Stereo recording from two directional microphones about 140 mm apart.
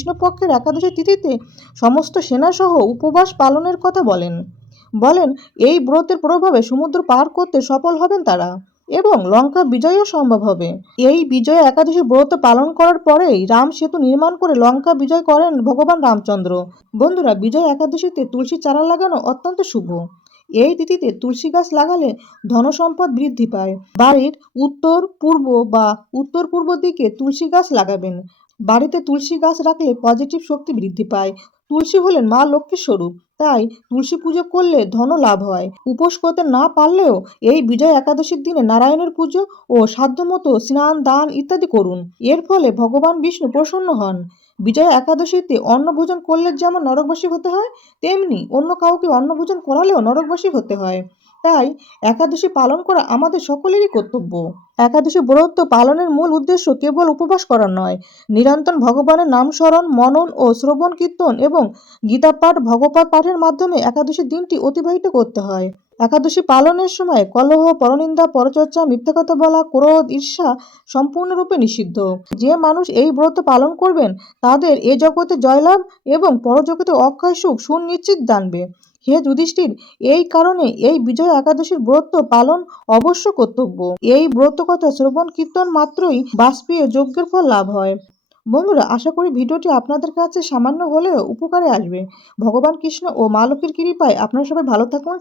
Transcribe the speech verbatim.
কৃষ্ণপক্ষের একাদশী তিথিতে সমস্ত সেনাসহ উপবাস পালনের কথা বলেন। বলেন এই ব্রতের প্রভাবে সমুদ্র পার করতে সফল হবেন তারা এবং লঙ্কা বিজয়ও সম্ভব হবে। এই বিজয় একাদশী ব্রত পালন করার পরেই রাম সেতু নির্মাণ করে লঙ্কা বিজয় করেন ভগবান রামচন্দ্র। বন্ধুরা, বিজয় একাদশীতে তুলসী চারা লাগানো অত্যন্ত শুভ। এই তিথিতে তুলসী গাছ লাগালে ধনসম্পদ বৃদ্ধি পায়। বাড়ির উত্তর পূর্ব বা উত্তর পূর্ব দিকে তুলসী গাছ লাগাবেন। বাড়িতে তুলসী গাছ রাখলে পজিটিভ শক্তি বৃদ্ধি পায়। তুলসী হলেন মা লক্ষ্মীর স্বরূপ, তাই তুলসী পুজো করলে ধন লাভ হয়। উপোস করতে না পারলেও এই বিজয় একাদশীর দিনে নারায়ণের পুজো ও সাধ্যমতো স্নান দান ইত্যাদি করুন। এর ফলে ভগবান বিষ্ণু প্রসন্ন হন। বিজয় একাদশীতে অন্নভোজন করলে যেমন নরকবাসী হতে হয়, তেমনি অন্য কাউকে অন্নভোজন করালেও নরকবাসী হতে হয়। তাই একাদশী পালন করা আমাদের সকলেরই কর্তব্য। একাদশী ব্রত পালনের মূল উদ্দেশ্য কেবল উপবাস করা নয়, নিরন্তর ভগবানের নাম স্মরণ, মনন ও শ্রবণ কীর্তন এবং গীতা পাঠ, ভগবত পাঠের মাধ্যমে একাদশী দিনটি অতিবাহিত করতে হয়। একাদশী পালনের সময় কলহ, পরনিন্দা, পরচর্চা, মিথ্যা কথা বলা, ক্রোধ, ঈর্ষা সম্পূর্ণরূপে নিষিদ্ধ। যে মানুষ এই ব্রত পালন করবেন তাদের এ জগতে জয়লাভ এবং পরজগতে অক্ষয় সুখ সুনিশ্চিত জানবে। হে যুধিষ্ঠির, এই কারণে এই বিজয় একাদশীর ব্রত পালন অবশ্য কর্তব্য। এই ব্রত কথা শ্রবণ কীর্তন মাত্রই বাষ্পীয় যজ্ঞের ফল লাভ হয়। বন্ধুরা, আশা করি ভিডিওটি আপনাদের কাছে সামান্য হলেও উপকারে আসবে। ভগবান কৃষ্ণ ও মা লক্ষ্মীর কৃপায় আপনারা সবাই ভালো থাকুন।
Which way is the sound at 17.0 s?
45° left (ahead or behind).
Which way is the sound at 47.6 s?
45° left (ahead or behind).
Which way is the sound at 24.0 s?
45° left (ahead or behind).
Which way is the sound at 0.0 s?
30° left (ahead or behind).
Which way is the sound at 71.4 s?
35° left (ahead or behind).